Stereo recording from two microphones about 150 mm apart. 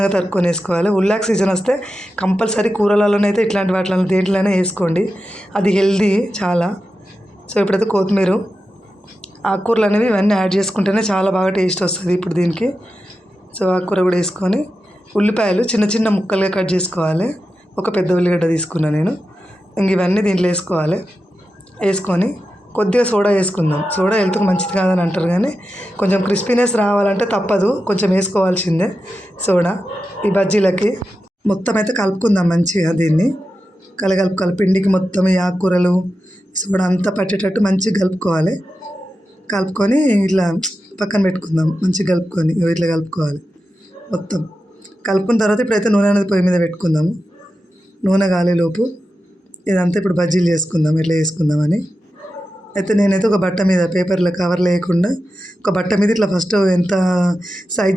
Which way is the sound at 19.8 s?
5° left (ahead or behind).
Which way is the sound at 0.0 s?
5° left (ahead or behind).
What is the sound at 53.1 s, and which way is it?
Speech, 5° left (ahead or behind).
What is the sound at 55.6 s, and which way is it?
Speech, 5° left (ahead or behind).